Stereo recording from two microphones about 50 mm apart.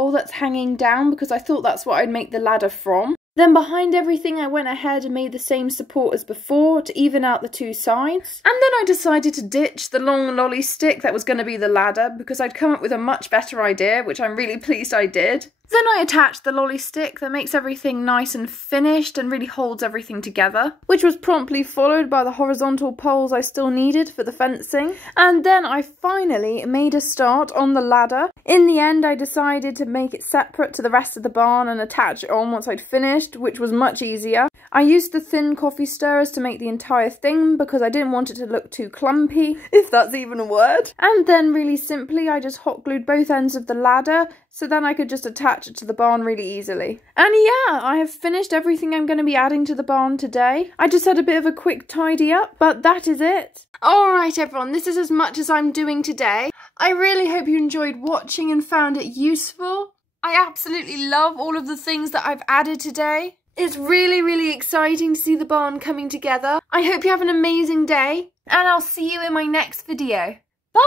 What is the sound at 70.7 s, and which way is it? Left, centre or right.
Speech, left.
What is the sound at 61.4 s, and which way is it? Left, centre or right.
A woman's voice, centre.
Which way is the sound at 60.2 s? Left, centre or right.
Centre.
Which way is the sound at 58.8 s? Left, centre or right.
Left.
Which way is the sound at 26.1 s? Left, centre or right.
Left.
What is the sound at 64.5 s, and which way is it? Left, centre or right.
A woman's voice, right.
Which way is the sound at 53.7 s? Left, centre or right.
Centre.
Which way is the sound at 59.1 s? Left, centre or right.
Left.